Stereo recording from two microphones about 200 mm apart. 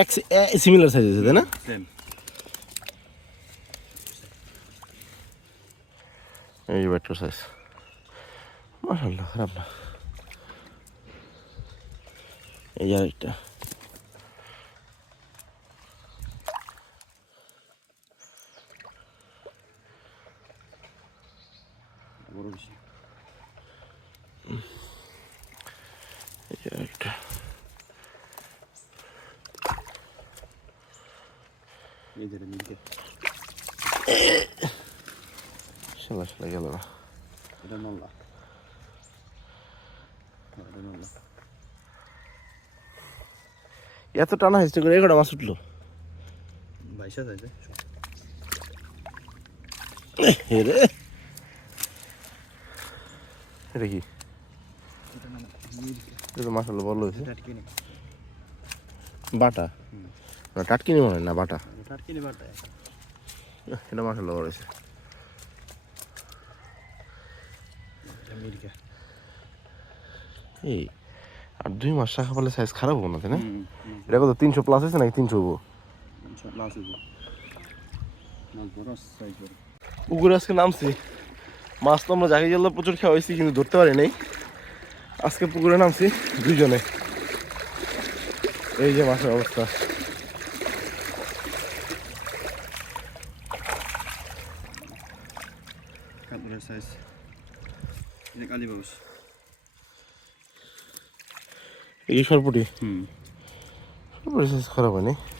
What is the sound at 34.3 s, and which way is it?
Burping, 25° left (ahead or behind).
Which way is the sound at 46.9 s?
65° left (ahead or behind).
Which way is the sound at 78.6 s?
60° left (ahead or behind).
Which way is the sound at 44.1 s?
10° left (ahead or behind).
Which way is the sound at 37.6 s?
20° left (ahead or behind).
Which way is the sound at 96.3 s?
45° left (ahead or behind).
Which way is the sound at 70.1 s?
25° left (ahead or behind).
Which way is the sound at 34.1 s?
35° left (ahead or behind).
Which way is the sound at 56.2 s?
10° left (ahead or behind).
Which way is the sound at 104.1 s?
20° left (ahead or behind).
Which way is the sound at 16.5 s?
15° right (ahead or behind).